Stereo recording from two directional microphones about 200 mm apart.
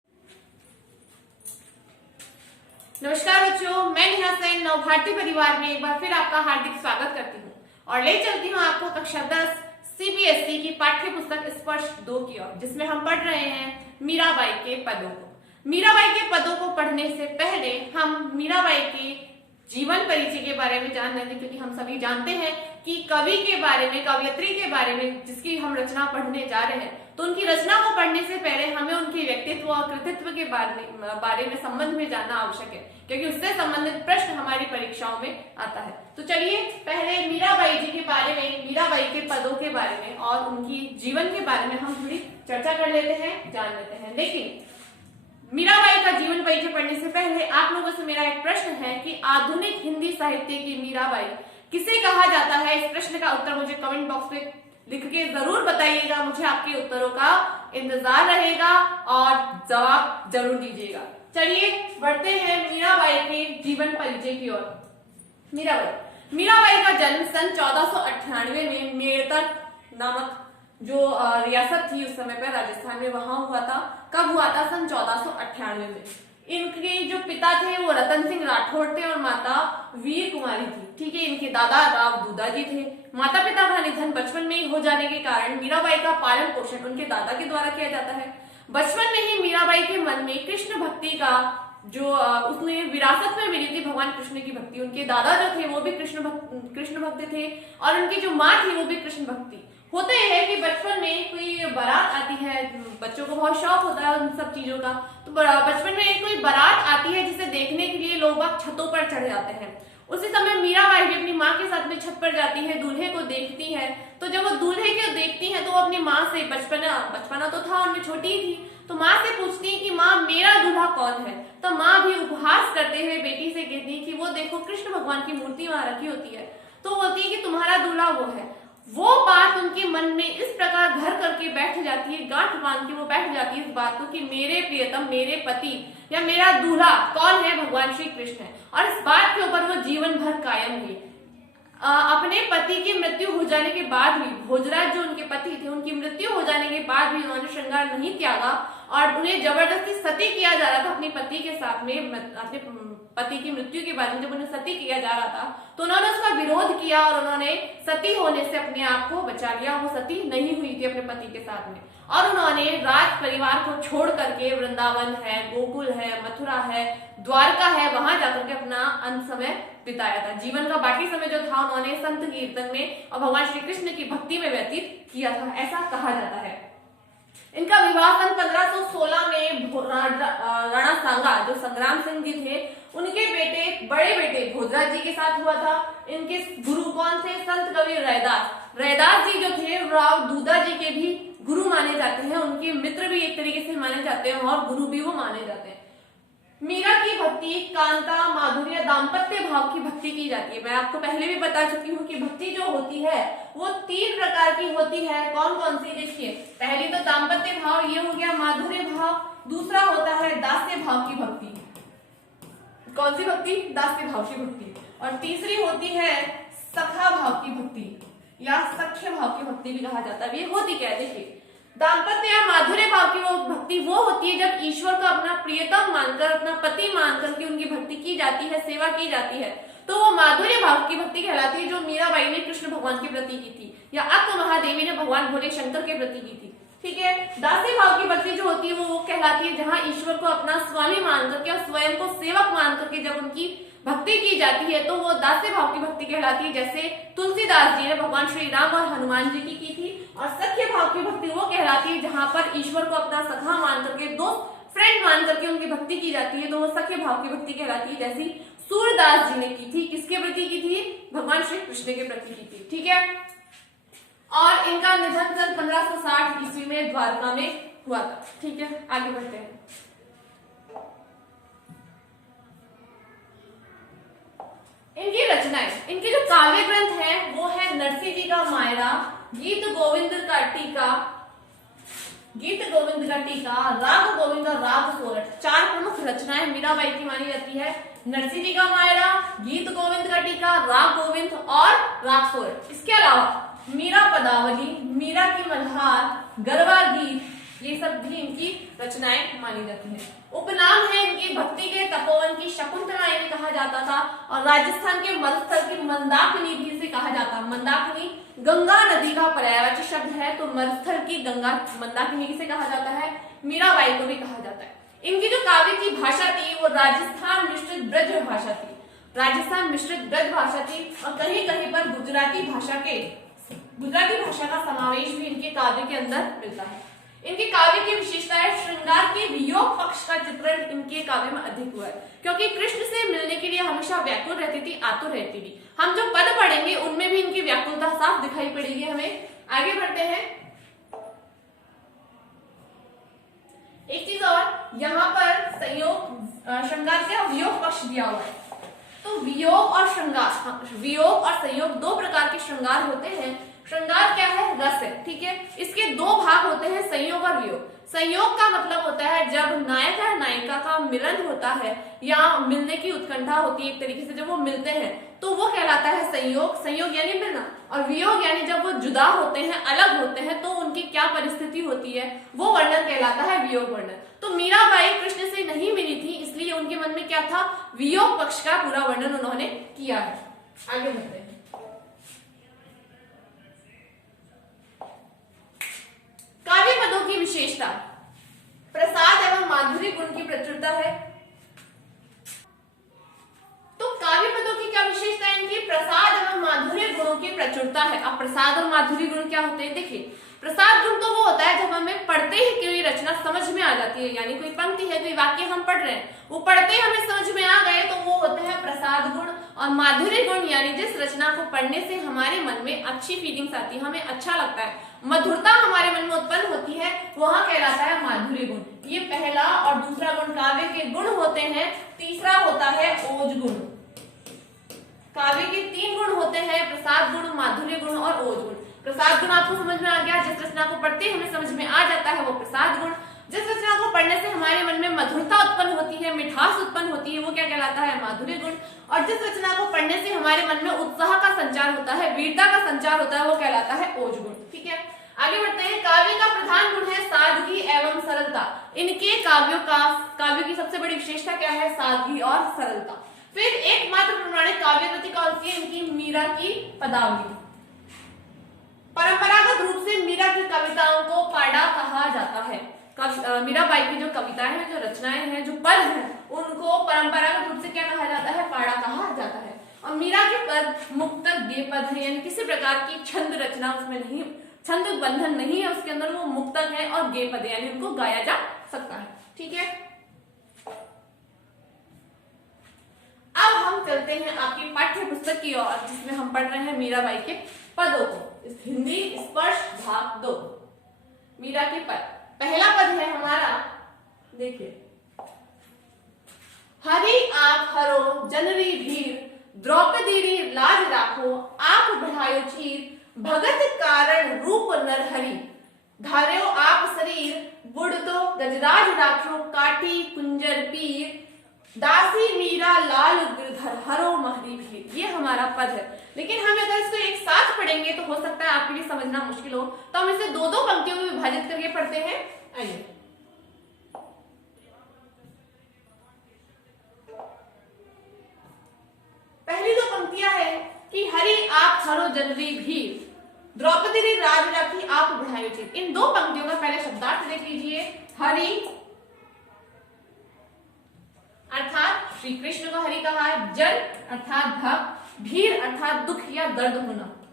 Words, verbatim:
नमस्कार बच्चों, मैं नेहा सेन नव भारती परिवार में एक बार फिर आपका हार्दिक स्वागत करती हूँ और ले चलती हूँ आपको कक्षा दस सीबीएसई की पाठ्य पुस्तक स्पर्श दो की ओर, जिसमें हम पढ़ रहे हैं मीराबाई के पदों को। मीराबाई के पदों को पढ़ने से पहले हम मीराबाई के जीवन परिचय के बारे में जान लेंगे, क्योंकि हम सभी जानते हैं कि कवि के बारे में, कवयित्री के बारे में जिसकी हम रचना पढ़ने जा रहे हैं, तो उनकी रचना को पढ़ने से पहले हमें उनके व्यक्तित्व और कृतित्व के बारे में संबंध में जानना आवश्यक है, क्योंकि उससे संबंधित प्रश्न हमारी परीक्षाओं में आता है। तो चलिए पहले मीराबाई जी के बारे में, मीराबाई के पदों के बारे में और उनकी जीवन के बारे में हम थोड़ी चर्चा कर लेते हैं, जान लेते हैं। लेकिन मीराबाई का जीवन परिचय पढ़ने से पहले आप लोगों से मेरा एक प्रश्न है कि आधुनिक हिंदी साहित्य की मीराबाई किसे कहा जाता है? इस प्रश्न का उत्तर मुझे कमेंट बॉक्स में लिख के जरूर बताइएगा। मुझे आपके उत्तरों का इंतजार रहेगा और जवाब जरूर दीजिएगा। चलिए बढ़ते हैं मीराबाई के जीवन परिचय की ओर। मीराबाई मीराबाई का जन्म सन चौदह सौ अट्ठानवे में मेरठ नामक जो रियासत थी उस समय पर राजस्थान में, वहां हुआ था। कब हुआ था? सन चौदह सौ अट्ठानवे में। इनके जो पिता थे वो रतन सिंह राठौड़ थे और माता वीर कुमारी थी। ठीक है, इनके दादा राव दूधा जी थे। माता पिता का निधन बचपन में ही हो जाने के कारण मीराबाई का पालन पोषण उनके दादा के द्वारा किया जाता है। बचपन में ही मीराबाई के मन में कृष्ण भक्ति का जो उसने विरासत में मिली थी, भगवान कृष्ण की भक्ति। उनके दादा जो थे वो भी कृष्ण भक्त कृष्ण भक्त थे और उनकी जो माँ थी वो भी कृष्ण भक्ति। होता है कि बचपन में कोई बारात आती है, बच्चों को बहुत शौक होता है उन सब चीजों का, तो बचपन में कोई बारात आती है जिसे देखने के लिए लोग बाग छतों पर चढ़ जाते हैं। उसी समय मीराबाई भी अपनी माँ के साथ में छत पर जाती है, दूल्हे को देखती है। तो जब वो दूल्हे को देखती है तो वो अपनी माँ से, बचपना बचपना तो था उनमें, छोटी ही थी, तो माँ से पूछती है कि माँ मेरा दूल्हा कौन है? तो माँ भी उपहास करते हुए बेटी से कहती है कि वो देखो कृष्ण भगवान की मूर्ति वहां रखी होती है, तो बोलती है कि तुम्हारा दूल्हा वो है। वो बात उनके मन में इस प्रकार घर करके बैठ जाती है, गांठ बांध के वो बैठ जाती है इस बात को कि मेरे प्रियतम, मेरे पति या मेरा दूल्हा कौन है? भगवान श्री कृष्ण है। और इस बात के ऊपर वो जीवन भर कायम हुई। अपने पति की मृत्यु हो जाने के बाद भी, भोजराज जो उनके पति थे, उनकी मृत्यु हो जाने के बाद भी उन्होंने श्रृंगार नहीं त्यागा और उन्हें जबरदस्ती सती किया जा रहा था अपने पति के साथ में। अपने पति की मृत्यु के बाद जब उन्हें सती किया जा रहा था तो उन्होंने उसका विरोध किया और उन्होंने सती होने से अपने आप को बचा लिया। वो सती नहीं हुई थी अपने पति के साथ में और उन्होंने राज परिवार को छोड़ करके वृंदावन है, गोकुल है, मथुरा है, द्वारका है, वहां जाकर के अपना अंत समय बिताया था। जीवन का बाकी समय जो था उन्होंने संत कीर्तन में और भगवान श्री कृष्ण की भक्ति में व्यतीत किया था, ऐसा कहा जाता है। इनका विवाह सन पंद्रह सौ सोलह में राणा सांगा जो संग्राम सिंह जी थे उनके बेटे, बड़े बेटे भोजराज जी के साथ हुआ था। इनके गुरु कौन थे? संत कवि रैदास। रैदास जी जो थे राव दूधा जी के भी गुरु माने जाते हैं, उनके मित्र भी एक तरीके से माने जाते हैं और गुरु भी वो माने जाते हैं। मीरा की भक्ति कांता, माधुर्य, दाम्पत्य भाव की भक्ति की जाती है। मैं आपको पहले भी बता चुकी हूँ कि भक्ति जो होती है वो तीन प्रकार की होती है। कौन कौन सी? देखिए, पहली तो दाम्पत्य भाव, ये हो गया माधुर्य भाव। दूसरा होता है दास्य भाव की भक्ति। कौन सी भक्ति? दास्य भाव की भक्ति। और तीसरी होती है सखा भाव की भक्ति या सख्य भाव की भक्ति भी कहा जाता है। ये होती क्या है? देखिए, दाम्पत्य या माधुर्य भाव की वो भक्ति वो होती है जब ईश्वर को अपना प्रियतम मानकर, अपना पति मानकर के उनकी भक्ति की जाती है, सेवा की जाती है, तो वो माधुर्य भाव की भक्ति कहलाती है, जो मीराबाई ने कृष्ण भगवान के प्रति की थी या अक्क महादेवी ने भगवान भोले शंकर के प्रति की थी। ठीक है, दासी भाव की भक्ति जो होती है वो कहलाती है जहां ईश्वर को अपना स्वामी मान करके और स्वयं को सेवक मान करके जब उनकी भक्ति की जाती है तो वो दास्य भाव की भक्ति कहलाती है, जैसे तुलसीदास जी ने भगवान श्री राम और हनुमान जी की की थी। और सख्य भाव की भक्ति वो कहलाती है जहां पर ईश्वर को अपना सखा मान करके, दोस्त, फ्रेंड मान करके उनकी भक्ति की जाती है, तो वो सख्य भाव की भक्ति कहलाती है, जैसी सूरदास जी ने की थी। किसके प्रति की थी? भगवान श्री कृष्ण के प्रति की थी। ठीक है, और इनका निधन सन पंद्रह सौ साठ ईस्वी में द्वारका में हुआ था। ठीक है, आगे बढ़ते हैं। इनकी रचनाएं, इनके जो काव्य ग्रंथ है वो है नरसिंह जी का मायरा, गीत गोविंद का टीका, गीत गोविंद का टीका, राग गोविंद और राग सोरठ। चार प्रमुख रचनाएं मीराबाई की मानी जाती है। नरसिंह जी का मायरा, गीत गोविंद का टीका, राग गोविंद और राग सोरठ। इसके अलावा मीरा पदावली, मीरा की मल्हार, गरबा गीत, ये सब भी इनकी रचनाएं मानी जाती हैं। उपनाम है इनकी भक्ति के तपोवन की शकुंतला इन्हें कहा जाता था, और राजस्थान के मरुस्थल की मंदाकिनी भी इसे कहा जाता। मंदाकिनी गंगा नदी का पर्यायवाची शब्द है, तो मरुस्थल की गंगा मंदाकिनी से कहा जाता है। मीराबाई को भी कहा जाता है। इनकी जो काव्य की भाषा थी वो राजस्थान मिश्रित ब्रज भाषा थी, राजस्थान मिश्रित ब्रज भाषा थी, और कहीं कहीं पर गुजराती भाषा के गुजराती भाषा का समावेश भी इनके काव्य के अंदर मिलता है। इनके काव्य की विशेषता है श्रृंगार के वियोग पक्ष का चित्रण इनके काव्य में अधिक हुआ है, क्योंकि कृष्ण से मिलने के लिए हमेशा व्याकुल रहती थी, आतुर रहती थी। हम जो पद पढ़ेंगे उनमें भी इनकी व्याकुलता साफ दिखाई पड़ेगी हमें। आगे बढ़ते हैं। एक चीज और, यहाँ पर संयोग श्रृंगार का वियोग पक्ष दिया हुआ है, तो वियोग और श्रृंगार, वियोग और संयोग दो प्रकार के श्रृंगार होते हैं। श्रृंगार क्या है? रस है, ठीक है। इसके दो भाग होते हैं, संयोग और वियोग। संयोग का मतलब होता है जब नायक और नायिका का मिलन होता है या मिलने की उत्कंठा होती है, एक तरीके से जब वो मिलते हैं तो वो कहलाता है संयोग, संयोग यानी मिलना। और वियोग यानी जब वो जुदा होते हैं, अलग होते हैं, तो उनकी क्या परिस्थिति होती है वो वर्णन कहलाता है वियोग वर्णन। तो मीराबाई कृष्ण से नहीं मिली थी, इसलिए उनके मन में क्या था? वियोग पक्ष का पूरा वर्णन उन्होंने किया है। आगे बढ़ते हैं। काव्य पदों की विशेषता, प्रसाद एवं माधुर्य गुण की प्रचुरता है। तो काव्य पदों की क्या विशेषता है? इनकी प्रसाद एवं माधुर्य गुणों की प्रचुरता है। अब प्रसाद और माधुर्य गुण क्या होते हैं? देखिए, प्रसाद गुण तो वो होता है जब हमें पढ़ते ही कोई रचना समझ में आ जाती है, यानी कोई पंक्ति है, कोई वाक्य हम पढ़ रहे हैं, वो पढ़ते ही हमें समझ में आ गए, तो वो होते हैं प्रसाद गुण। और माधुर्य गुण यानी जिस रचना को पढ़ने से हमारे मन में अच्छी फीलिंग्स आती है, हमें अच्छा लगता है, मधुरता हमारे मन में उत्पन्न होती है, वहां कहलाता है माधुर्य गुण। ये पहला और दूसरा गुण काव्य के गुण होते हैं। तीसरा होता है ओज गुण। काव्य के तीन गुण होते हैं, प्रसाद गुण, माधुर्य गुण और ओज गुण। प्रसाद गुण आपको समझ में आ गया, जिस रचना को पढ़ते हमें समझ में आ जाता है वो प्रसाद गुण। जिस रचना को पढ़ने से हमारे मन में मधुरता उत्पन्न होती है, मिठास उत्पन्न होती है, वो क्या कहलाता है? माधुर्य गुण। और जिस रचना को पढ़ने से हमारे मन में उत्साह का संचार होता है, वीरता का संचार होता है, वो कहलाता है ओज गुण। ठीक है, आगे बढ़ते हैं। काव्य का प्रधान गुण है सादगी एवं सरलता। इनके काव्यों का काव्य की सबसे बड़ी विशेषता क्या है? सादगी और सरलता। फिर एकमात्र प्रमाणिक काव्य कृति कौन सी है? इनकी मीरा की पदावली। परंपरागत रूप से मीरा की कविताओं को पाड़ा कहा जाता है। मीराबाई की जो कविताएं हैं, जो रचनाएं हैं, जो पद हैं, उनको परंपरागत रूप से क्या कहा जाता है? पाड़ा कहा जाता है। और मीरा के पद मुक्तक गेय पद है, यानी किसी प्रकार की छंद रचना उसमें नहीं, छंद बंधन नहीं है उसके अंदर, वो मुक्तक है और गेय पद यानी उनको गाया जा सकता है। ठीक है, अब हम चलते हैं आपकी पाठ्य पुस्तक की ओर, जिसमें हम पढ़ रहे हैं मीराबाई के पदों को। इस हिंदी स्पर्श भाग दो, मीरा के पद। पहला पद है हमारा, देखिए, हरी आंख हरो जनरी भीर, द्रौपदी लाज राखो आंख बढ़ायो चीर, भगत कारण रूप नरहरि, धार्यो आप शरीर, बुढ़तो गजराज राखो काटी कुंजर पीर, दासी मीरा लाल गिरधर हरो महरी भीर। ये हमारा पद है, लेकिन हम अगर इसको एक साथ पढ़ेंगे तो हो सकता है आपके लिए समझना मुश्किल हो, तो हम इसे दो दो पंक्तियों में विभाजित करके पढ़ते हैं। आइए, पहली दो पंक्तियां है कि हरि आप हरो जनरी भीर, द्रौपदी ने राज राखी आप बढ़ायो चीर। इन दो पंक्तियों का पहले शब्दार्थ देख लीजिए। हरि अर्थात श्री कृष्ण को हरि कहा है, जन अर्थात भक्त, भीर अर्थात दुख या दर्द होना।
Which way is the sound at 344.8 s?
10° left (ahead or behind).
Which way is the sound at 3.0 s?
5° right (ahead or behind).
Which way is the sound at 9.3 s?
5° right (ahead or behind).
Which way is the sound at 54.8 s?
10° right (ahead or behind).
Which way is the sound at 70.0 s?
15° right (ahead or behind).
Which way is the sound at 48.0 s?
10° right (ahead or behind).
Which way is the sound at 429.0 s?
5° left (ahead or behind).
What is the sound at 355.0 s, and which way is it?
A woman's voice, centre (ahead or behind).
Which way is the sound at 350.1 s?
Centre (ahead or behind).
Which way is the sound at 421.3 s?
Centre (ahead or behind).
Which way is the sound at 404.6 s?
Centre (ahead or behind).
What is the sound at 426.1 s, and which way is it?
A woman's voice, centre (ahead or behind).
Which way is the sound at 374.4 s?
Centre (ahead or behind).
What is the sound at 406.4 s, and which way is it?
A woman's voice, centre (ahead or behind).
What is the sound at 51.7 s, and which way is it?
A woman's voice, 10° right (ahead or behind).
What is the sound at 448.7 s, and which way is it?
A woman's voice, centre (ahead or behind).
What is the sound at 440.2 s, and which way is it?
A woman's voice, centre (ahead or behind).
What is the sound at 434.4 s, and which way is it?
A woman's voice, 5° left (ahead or behind).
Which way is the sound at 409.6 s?
Centre (ahead or behind).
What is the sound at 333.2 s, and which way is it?
A woman's voice, centre (ahead or behind).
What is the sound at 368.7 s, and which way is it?
A woman's voice, centre (ahead or behind).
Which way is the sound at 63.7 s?
Centre (ahead or behind).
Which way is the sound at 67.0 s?
10° right (ahead or behind).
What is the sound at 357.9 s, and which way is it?
A woman's voice, centre (ahead or behind).